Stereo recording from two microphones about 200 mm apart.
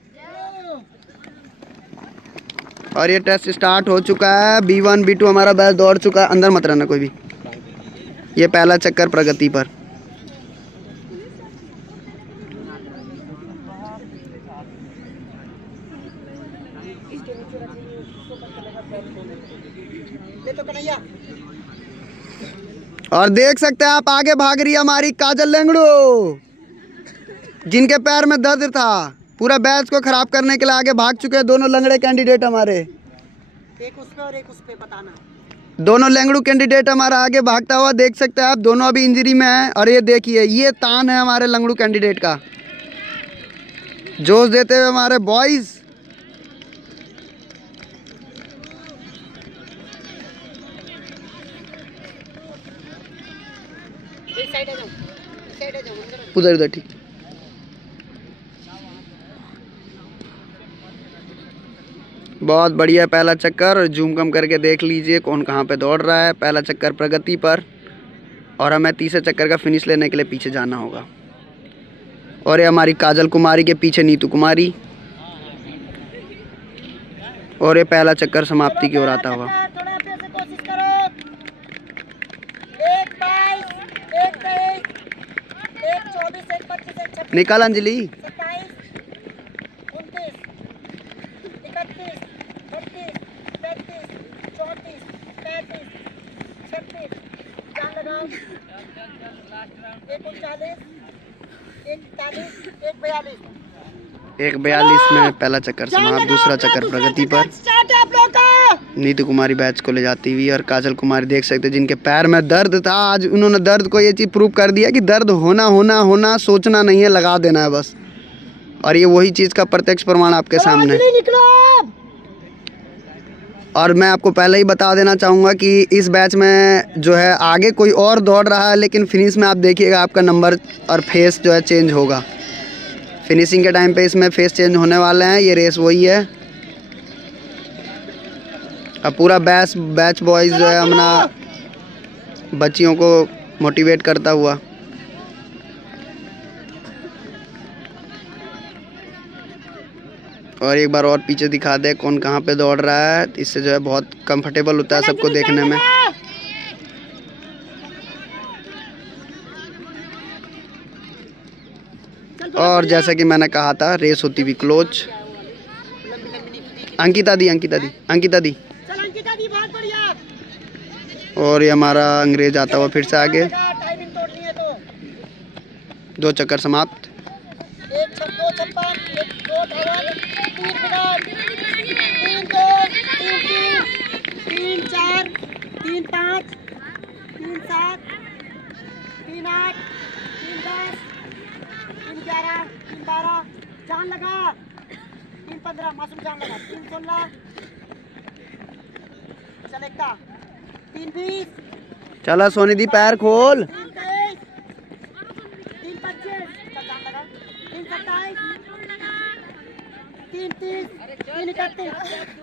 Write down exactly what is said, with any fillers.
और ये test start हो चुका है। बी वन बी टू हमारा बैल दौड़ चुका है। अंदर मत रहना कोई भी। ये पहला चक्कर प्रगति पर। और देख सकते हैं आप आगे भाग रही है हमारी काजल लेंगड़ू, जिनके पैर में दर्द था। पूरा बैच को खराब करने के लिए आगे भाग चुके हैं दोनों लंगड़े कैंडिडेट हमारे। एक उस पे और एक उस पे बताना। दोनों लेंगड़ू कैंडिडेट हमारा आगे भागता हुआ देख सकते हैं आप। दोनों अभी इंजरी में हैं। और ये देखिए ये तान है हमारे लंगड़ू कैंडिडेट का। जोश देते हुए हमारे बॉयज। उधर उधर ठीक। बहुत बढ़िया पहला चक्कर। और जूम कम करके देख लीजिए कौन कहाँ पे दौड़ रहा है। पहला चक्कर प्रगति पर। और हमें तीसरे चक्कर का फिनिश लेने के लिए पीछे जाना होगा। और ये हमारी काजल कुमारी के पीछे नीतू कुमारी। और ये पहला चक्कर समाप्ति की ओर आता हुआ। निकाल अंजलि। एक बयालीस में पहला चक्कर समाप्त। दूसरा चक्कर प्रगति पर। नीतू कुमारी बैच को ले जाती हुई। और काजल कुमारी देख सकते हैं जिनके पैर में दर्द था। आज उन्होंने दर्द को ये चीज़ प्रूव कर दिया कि दर्द होना होना होना सोचना नहीं है, लगा देना है बस। और ये वही चीज़ का प्रत्यक्ष प्रमाण आपके सामने। और मैं आपको पहले ही बता देना चाहूँगा कि इस बैच में जो है आगे कोई और दौड़ रहा है, लेकिन फिनिश में आप देखिएगा आपका नंबर और फेस जो है चेंज होगा। फिनिशिंग के टाइम पे इसमें फेस चेंज होने वाले हैं। ये रेस वही है। अब पूरा बैच बैच बॉयज़ जो है अपना बच्चियों को मोटिवेट करता हुआ। और एक बार और पीछे दिखा दे कौन कहाँ पे दौड़ रहा है। इससे जो है बहुत कंफर्टेबल होता है सबको देखने में। और जैसा कि मैंने कहा था रेस होती हुई क्लोज। अंकिता दी अंकिता दी अंकिता दी और ये हमारा अंग्रेज आता हुआ फिर से आगे। दो चक्कर समाप्त। तीन चार तीन पाँच तीन सात तीन आठ तीन दस तीन ग्यारह तीन बारह जान लगा तीन पंद्रह मासूम जान लगा तीन सोलह चलेगा तीन बीस। चला सोनी दी पैर खोल। तीन तेईस तीन पच्चीस जान लगा तीन सत्ताईस तीन तीस तीन इकतीस।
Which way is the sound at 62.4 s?
10° left (ahead or behind).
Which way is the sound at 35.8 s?
Centre (ahead or behind).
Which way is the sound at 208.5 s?
75° left (ahead or behind).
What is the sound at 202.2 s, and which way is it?
Speech, 15° left (ahead or behind).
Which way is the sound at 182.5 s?
60° left (ahead or behind).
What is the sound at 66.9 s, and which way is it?
Speech, 5° right (ahead or behind).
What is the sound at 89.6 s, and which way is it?
Run, 55° left (ahead or behind).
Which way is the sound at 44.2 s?
10° left (ahead or behind).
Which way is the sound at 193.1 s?
55° left (ahead or behind).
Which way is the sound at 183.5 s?
45° left (ahead or behind).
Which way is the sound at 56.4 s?
15° left (ahead or behind).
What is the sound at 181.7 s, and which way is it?
Run, 70° left (ahead or behind).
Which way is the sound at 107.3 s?
25° right (ahead or behind).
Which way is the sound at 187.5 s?
55° left (ahead or behind).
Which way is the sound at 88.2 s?
50° left (ahead or behind).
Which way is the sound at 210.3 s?
55° left (ahead or behind).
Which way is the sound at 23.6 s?
Centre (ahead or behind).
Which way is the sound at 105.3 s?
5° left (ahead or behind).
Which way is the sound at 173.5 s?
50° left (ahead or behind).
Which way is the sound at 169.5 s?
60° left (ahead or behind).